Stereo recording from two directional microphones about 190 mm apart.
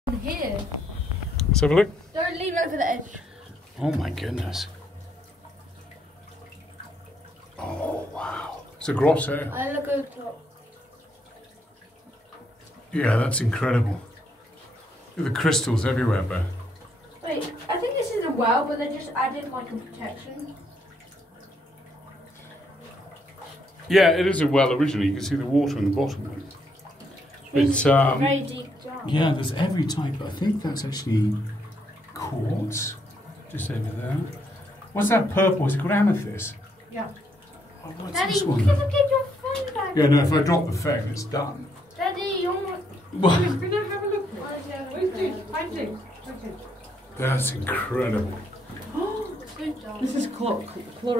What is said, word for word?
Here. Let's have a look. Don't leave it over the edge. Oh my goodness. Oh wow. It's a grotto. I look over the top. Yeah, that's incredible. The crystals everywhere, Bear. Wait, I think this is a well, but they just added like a protection. Yeah, it is a well originally. You can see the water in the bottom. It's um, very deep down. Yeah, there's every type. I think that's actually quartz, just over there. What's that purple? Is it called amethyst? Yeah. Oh, what's Daddy, this one? you can get your phone back. Yeah, no, if I drop the phone, it's done. Daddy, you're not... Well, we're going to have a look. Wait, dude, find it. That's incredible. Oh, good job. This is chlor...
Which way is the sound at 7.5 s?
5° left (ahead or behind).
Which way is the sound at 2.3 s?
40° right (ahead or behind).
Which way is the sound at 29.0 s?
25° left (ahead or behind).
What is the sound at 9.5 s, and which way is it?
Speech, 10° right (ahead or behind).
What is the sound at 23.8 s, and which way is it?
Speech, centre (ahead or behind).